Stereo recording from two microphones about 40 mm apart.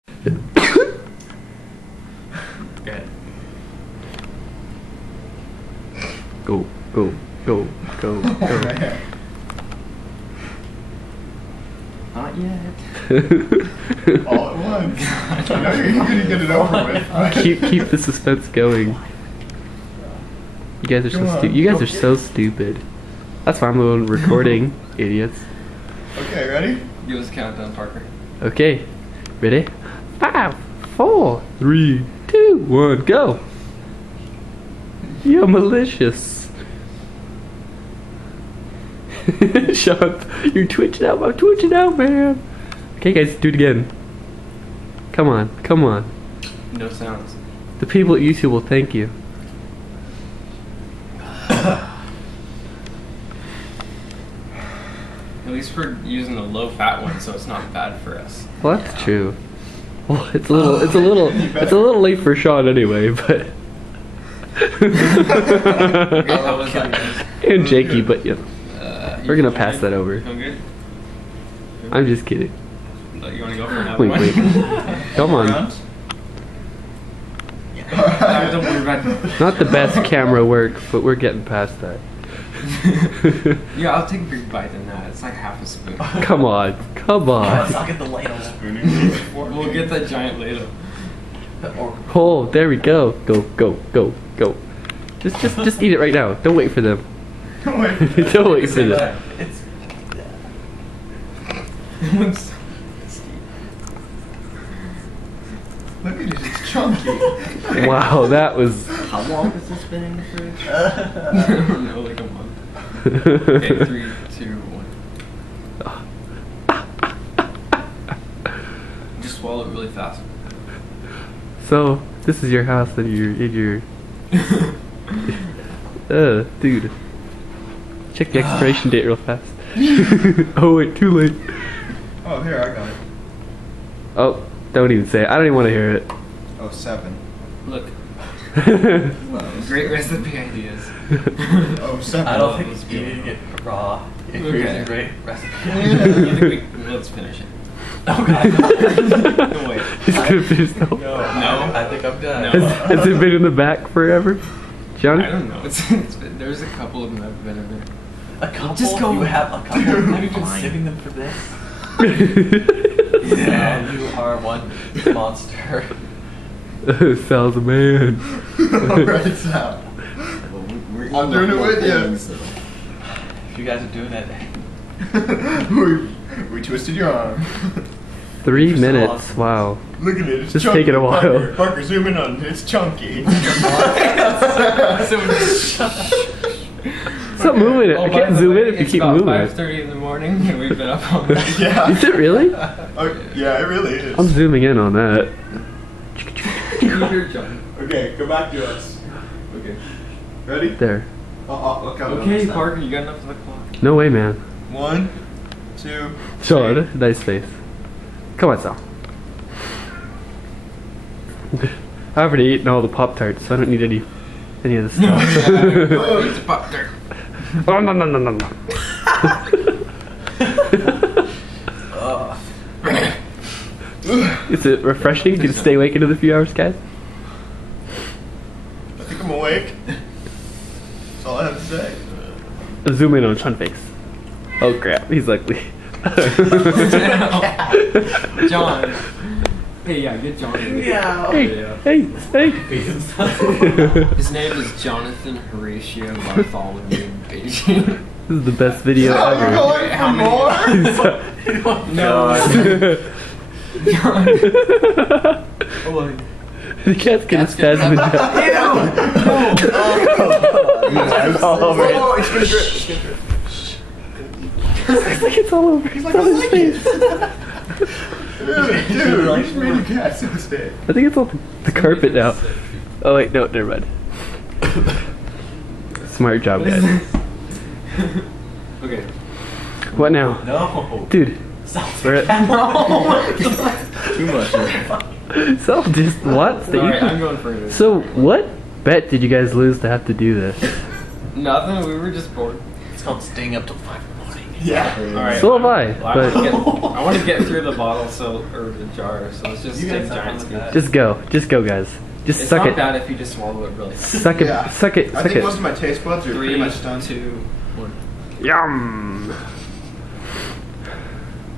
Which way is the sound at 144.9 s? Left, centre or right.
Centre.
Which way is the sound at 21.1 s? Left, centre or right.
Left.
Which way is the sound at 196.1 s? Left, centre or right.
Left.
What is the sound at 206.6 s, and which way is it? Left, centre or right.
Speech, left.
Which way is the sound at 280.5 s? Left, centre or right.
Left.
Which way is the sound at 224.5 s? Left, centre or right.
Left.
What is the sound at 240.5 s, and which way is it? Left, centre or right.
Speech, left.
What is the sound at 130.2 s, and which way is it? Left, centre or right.
Speech, left.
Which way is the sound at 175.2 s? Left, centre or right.
Centre.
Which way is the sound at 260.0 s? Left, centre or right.
Left.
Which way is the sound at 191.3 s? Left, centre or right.
Left.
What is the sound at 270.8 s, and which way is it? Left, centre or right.
Speech, left.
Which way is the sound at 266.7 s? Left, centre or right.
Centre.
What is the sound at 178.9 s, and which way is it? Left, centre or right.
Speech, left.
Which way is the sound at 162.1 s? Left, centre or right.
Centre.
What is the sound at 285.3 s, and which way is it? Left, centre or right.
Speech, left.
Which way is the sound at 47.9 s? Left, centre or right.
Centre.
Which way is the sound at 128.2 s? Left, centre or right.
Centre.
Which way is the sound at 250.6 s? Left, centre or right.
Left.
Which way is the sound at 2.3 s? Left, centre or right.
Centre.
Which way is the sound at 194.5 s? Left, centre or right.
Left.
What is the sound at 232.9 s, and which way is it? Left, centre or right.
Speech, left.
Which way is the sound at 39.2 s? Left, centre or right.
Centre.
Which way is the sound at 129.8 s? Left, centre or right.
Centre.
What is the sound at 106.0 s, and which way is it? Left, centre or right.
Speech, centre.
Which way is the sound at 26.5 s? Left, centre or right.
Centre.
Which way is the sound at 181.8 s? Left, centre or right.
Centre.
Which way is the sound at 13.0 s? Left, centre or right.
Centre.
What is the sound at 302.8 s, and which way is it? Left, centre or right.
Speech, centre.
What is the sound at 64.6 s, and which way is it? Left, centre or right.
Chuckle, centre.